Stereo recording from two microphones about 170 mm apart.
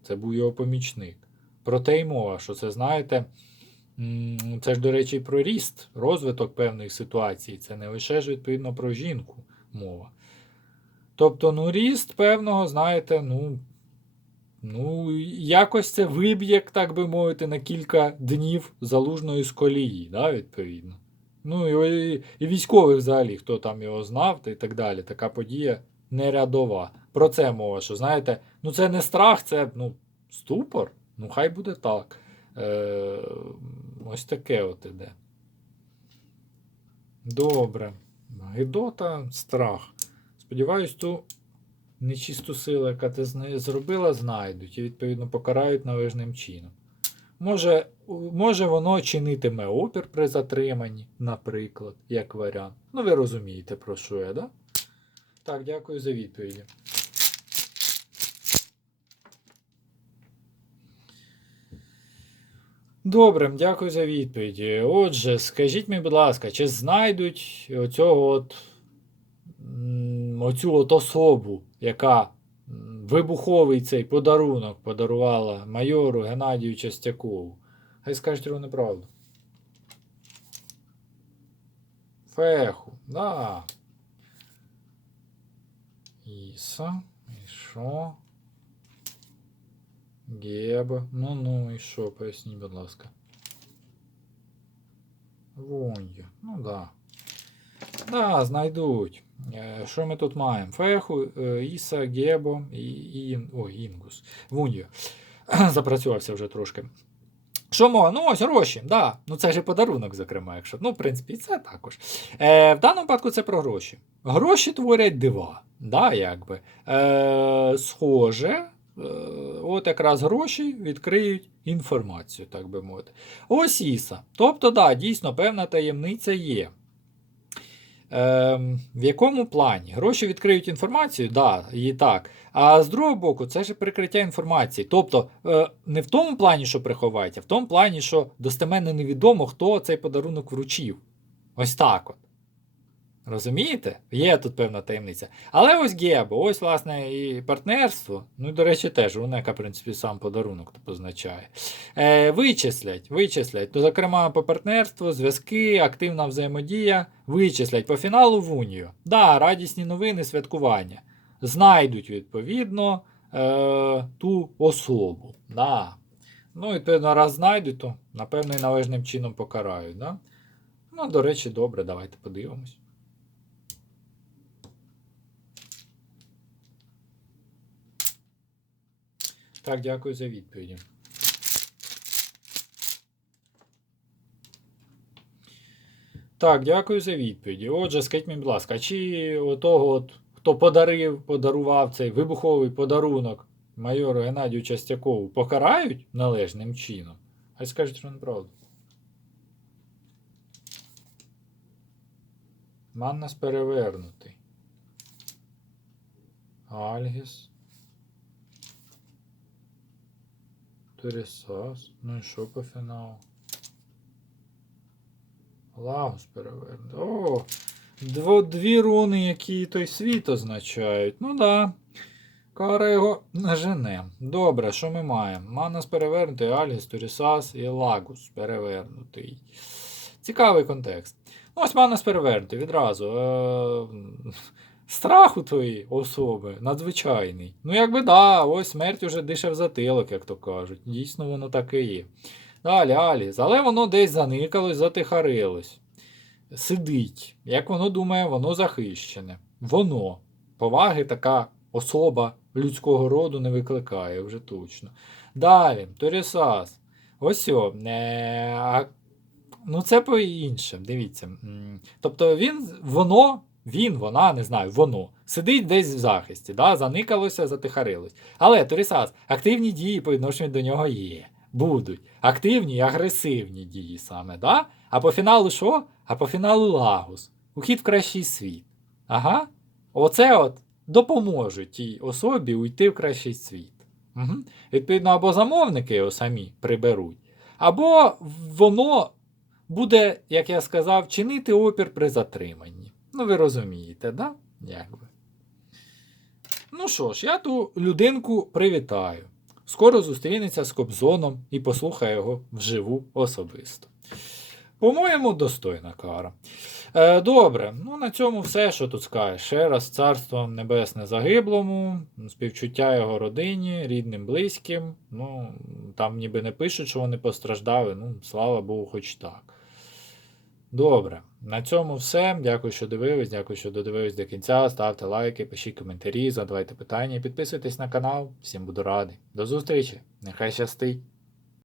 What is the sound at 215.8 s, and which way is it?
Speech, 20° right (ahead or behind).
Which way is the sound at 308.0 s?
40° right (ahead or behind).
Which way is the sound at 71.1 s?
40° right (ahead or behind).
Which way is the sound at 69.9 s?
35° right (ahead or behind).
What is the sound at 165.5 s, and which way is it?
Speech, 25° right (ahead or behind).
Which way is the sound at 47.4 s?
40° right (ahead or behind).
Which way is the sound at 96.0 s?
20° right (ahead or behind).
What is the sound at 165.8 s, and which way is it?
Speech, 25° right (ahead or behind).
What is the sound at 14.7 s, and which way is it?
Speech, 35° right (ahead or behind).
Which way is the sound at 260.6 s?
40° right (ahead or behind).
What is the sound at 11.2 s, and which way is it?
Speech, 35° right (ahead or behind).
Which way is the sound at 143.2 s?
40° right (ahead or behind).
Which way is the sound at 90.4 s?
25° right (ahead or behind).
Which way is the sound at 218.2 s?
45° right (ahead or behind).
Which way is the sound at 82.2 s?
30° right (ahead or behind).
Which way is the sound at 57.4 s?
65° right (ahead or behind).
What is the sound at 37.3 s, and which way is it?
Speech, 40° right (ahead or behind).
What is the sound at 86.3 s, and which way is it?
Speech, 25° right (ahead or behind).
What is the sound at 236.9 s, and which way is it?
Speech, 35° right (ahead or behind).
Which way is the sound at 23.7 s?
35° right (ahead or behind).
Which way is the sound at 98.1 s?
45° right (ahead or behind).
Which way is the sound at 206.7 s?
25° right (ahead or behind).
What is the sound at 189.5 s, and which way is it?
Speech, 35° right (ahead or behind).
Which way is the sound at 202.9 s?
25° right (ahead or behind).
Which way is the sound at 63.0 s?
40° right (ahead or behind).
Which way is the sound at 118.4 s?
40° right (ahead or behind).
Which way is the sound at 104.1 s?
30° right (ahead or behind).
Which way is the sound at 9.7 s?
35° right (ahead or behind).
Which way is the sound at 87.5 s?
30° right (ahead or behind).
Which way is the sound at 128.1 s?
35° right (ahead or behind).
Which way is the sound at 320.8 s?
35° right (ahead or behind).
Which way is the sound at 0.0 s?
35° right (ahead or behind).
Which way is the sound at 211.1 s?
25° right (ahead or behind).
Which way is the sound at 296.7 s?
30° right (ahead or behind).